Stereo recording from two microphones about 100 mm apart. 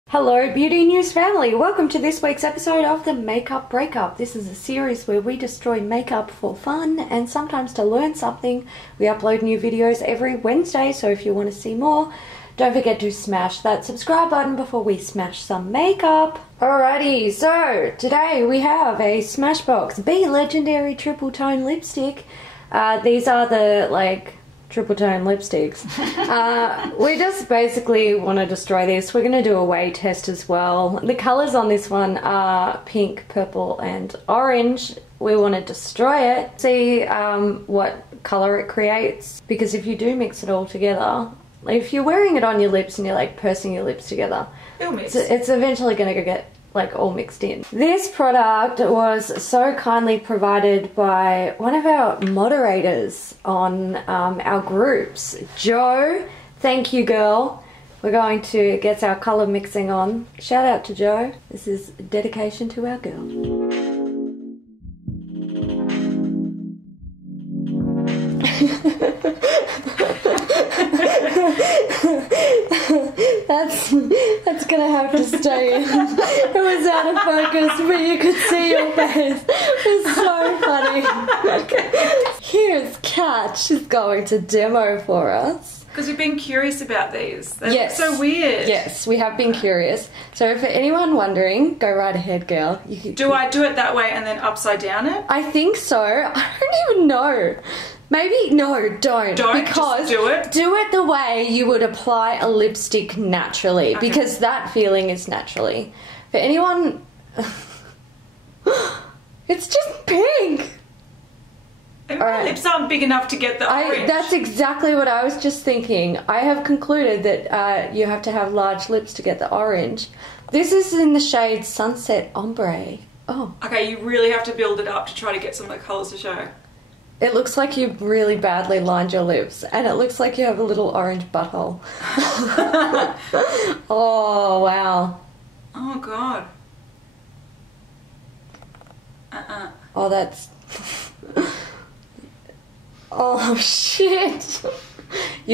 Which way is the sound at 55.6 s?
40° left (ahead or behind).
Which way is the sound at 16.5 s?
40° left (ahead or behind).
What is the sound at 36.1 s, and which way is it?
Speech, 5° left (ahead or behind).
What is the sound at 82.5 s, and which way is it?
Dishes, 50° right (ahead or behind).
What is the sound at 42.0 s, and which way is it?
Speech, 20° left (ahead or behind).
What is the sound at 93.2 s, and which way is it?
A woman's voice, centre (ahead or behind).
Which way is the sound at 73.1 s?
45° right (ahead or behind).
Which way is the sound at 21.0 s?
40° left (ahead or behind).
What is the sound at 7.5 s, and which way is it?
A woman's voice, 15° left (ahead or behind).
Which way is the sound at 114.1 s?
45° right (ahead or behind).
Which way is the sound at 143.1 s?
50° right (ahead or behind).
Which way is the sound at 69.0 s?
35° right (ahead or behind).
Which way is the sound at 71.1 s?
25° right (ahead or behind).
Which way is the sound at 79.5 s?
45° right (ahead or behind).